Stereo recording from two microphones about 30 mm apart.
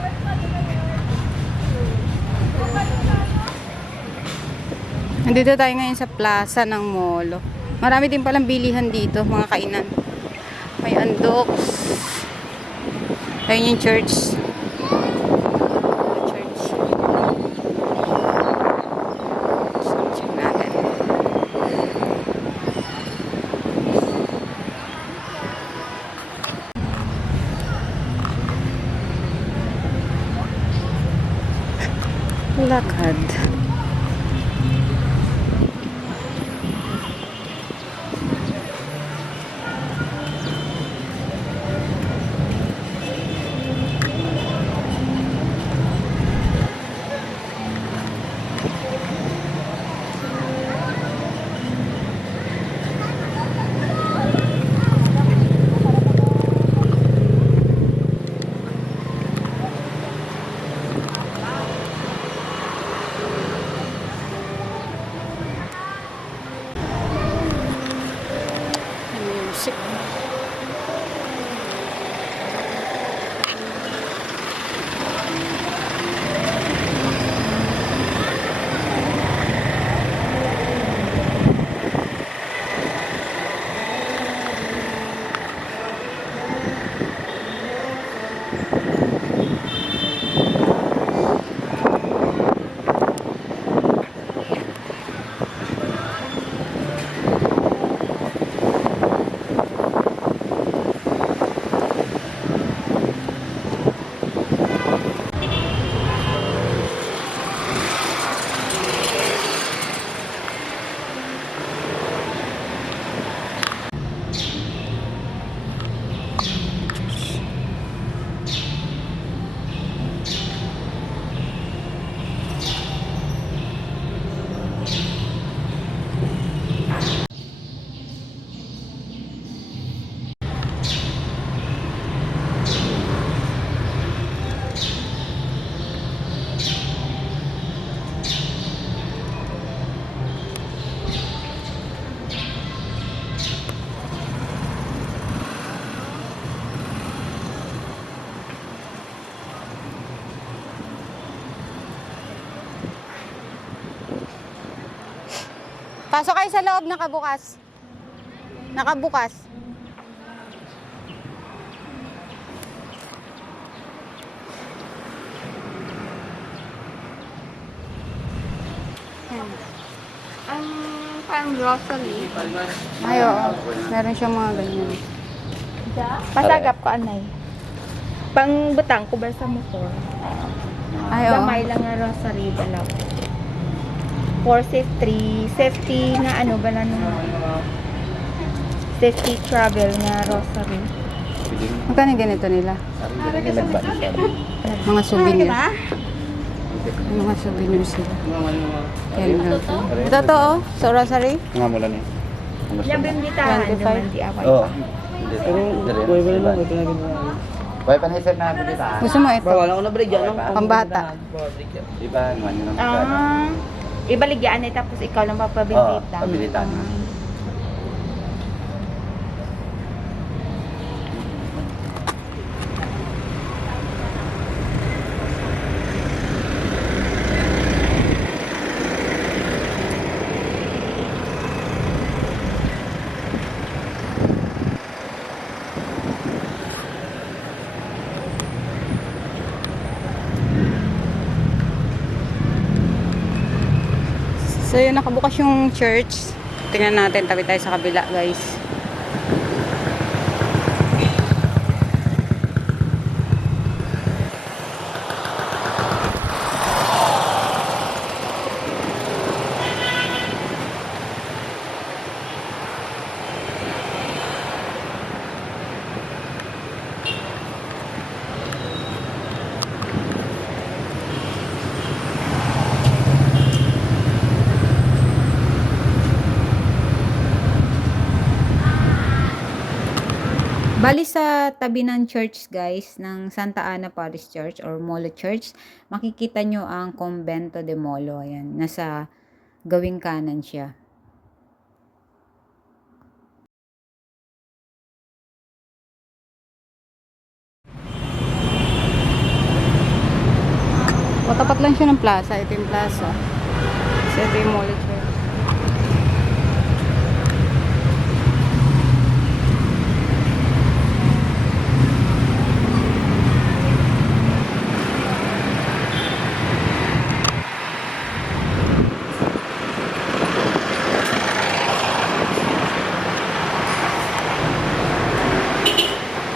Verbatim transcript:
Nandito tayo ngayon sa plaza ng mall. Marami din palang bilihan dito, mga kainan. May Andoks. Ayun yung church. Church. Check natin. Lakad. Pasok kayo sa loob, nakabukas. Nakabukas. Ang parang grocery. Ay, oo. Meron siyang mga ganyan. Pasagap ko, anay. Pang butang, kubar sa motor. Ay, oo. Damay lang nga grocery, dalaw. For safety, safety na ano ba na safety travel na grocery. Magkano ganito nila? Mga souvenir. Mga souvenir sila. Yan lang. Ito to, oh. Sa grocery? Nga mula niya. Labing ditahan naman di ako. Oo. Pero, buhay ba lang? Buhay pa na isip na ditahan. Gusto mo ito? Wala ko na break yan. Pambata. Iba, naman yun ang pagkano. Ibaligyan eh, tapos ikaw lang papabilitan. Oo, pabilitan. So yun, nakabukas yung church. Tingnan natin, tabi tayo sa kabila, guys. Bali sa tabi ng church, guys, ng Santa Ana Parish Church or Molo Church, makikita nyo ang Convento de Molo. Ayan, nasa gawing kanan siya. Matapat lang siya ng plaza. Ito yung plaza. So, ito yung Molo Church.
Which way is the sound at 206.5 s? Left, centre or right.
Right.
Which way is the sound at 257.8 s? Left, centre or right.
Centre.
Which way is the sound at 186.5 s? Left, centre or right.
Centre.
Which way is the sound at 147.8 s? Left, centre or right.
Centre.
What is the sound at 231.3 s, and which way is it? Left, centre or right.
Vehicle, centre.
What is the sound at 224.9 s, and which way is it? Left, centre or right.
Vehicle, left.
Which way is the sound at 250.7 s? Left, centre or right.
Right.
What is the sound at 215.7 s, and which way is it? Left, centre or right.
Speech, right.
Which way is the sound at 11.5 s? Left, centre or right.
Centre.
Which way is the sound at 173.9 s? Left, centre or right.
Right.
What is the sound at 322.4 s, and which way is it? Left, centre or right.
Vehicle, centre.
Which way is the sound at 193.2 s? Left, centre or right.
Centre.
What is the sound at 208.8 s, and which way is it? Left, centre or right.
Speech, centre.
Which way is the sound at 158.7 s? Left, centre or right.
Centre.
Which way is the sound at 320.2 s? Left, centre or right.
Centre.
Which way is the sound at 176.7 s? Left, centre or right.
Right.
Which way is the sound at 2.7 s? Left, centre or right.
Centre.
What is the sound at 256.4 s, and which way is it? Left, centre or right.
Vehicle, centre.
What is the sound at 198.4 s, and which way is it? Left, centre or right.
Speech, centre.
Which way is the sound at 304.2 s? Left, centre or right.
Centre.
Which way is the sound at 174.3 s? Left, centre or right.
Centre.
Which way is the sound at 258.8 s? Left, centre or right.
Left.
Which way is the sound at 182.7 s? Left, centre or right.
Right.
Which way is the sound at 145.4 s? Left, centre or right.
Centre.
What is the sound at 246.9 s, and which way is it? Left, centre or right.
Speech, left.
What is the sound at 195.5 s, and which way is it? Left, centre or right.
Speech, right.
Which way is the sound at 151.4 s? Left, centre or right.
Right.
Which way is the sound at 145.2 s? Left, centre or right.
Centre.